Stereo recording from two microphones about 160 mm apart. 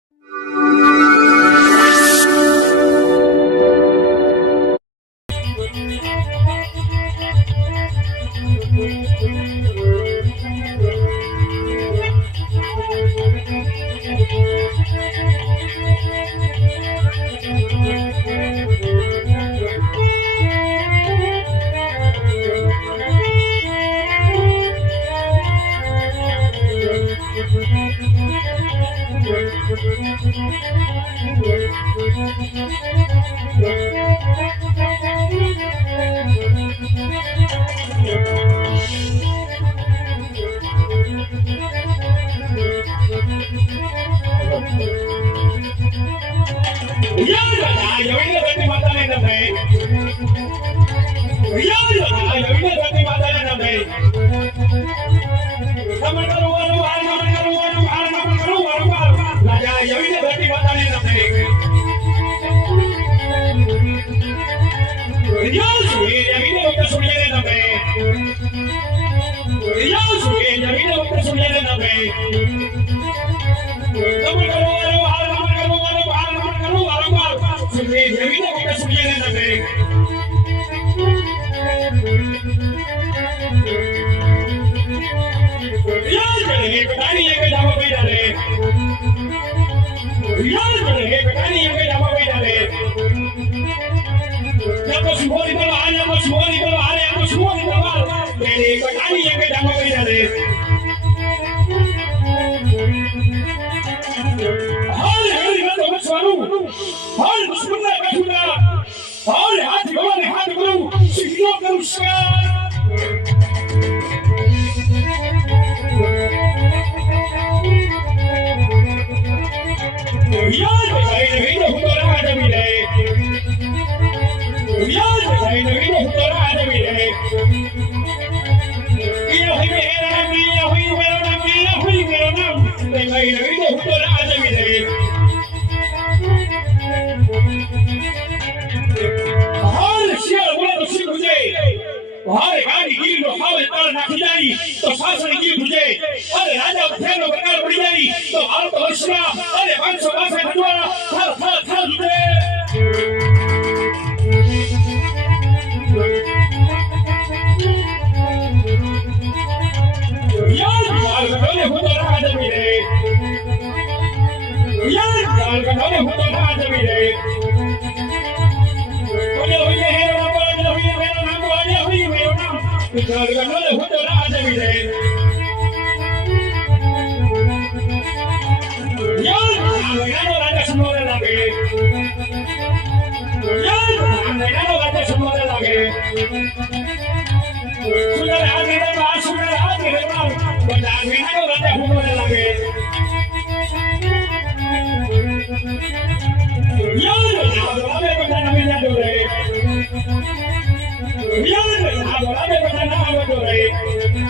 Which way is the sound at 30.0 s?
55° right (ahead or behind).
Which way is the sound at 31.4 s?
50° right (ahead or behind).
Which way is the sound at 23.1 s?
50° right (ahead or behind).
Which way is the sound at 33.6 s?
50° right (ahead or behind).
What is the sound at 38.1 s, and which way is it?
Music, 50° right (ahead or behind).